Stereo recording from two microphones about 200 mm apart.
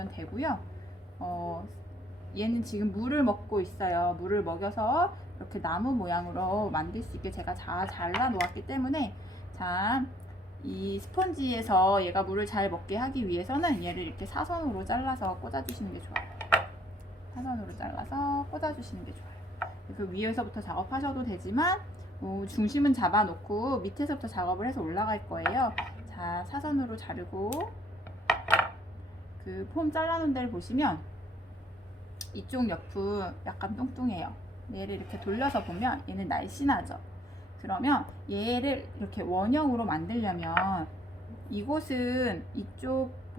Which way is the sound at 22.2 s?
15° left (ahead or behind).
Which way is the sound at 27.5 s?
10° left (ahead or behind).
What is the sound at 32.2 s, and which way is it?
Speech, 15° left (ahead or behind).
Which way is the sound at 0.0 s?
15° left (ahead or behind).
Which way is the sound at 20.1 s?
15° left (ahead or behind).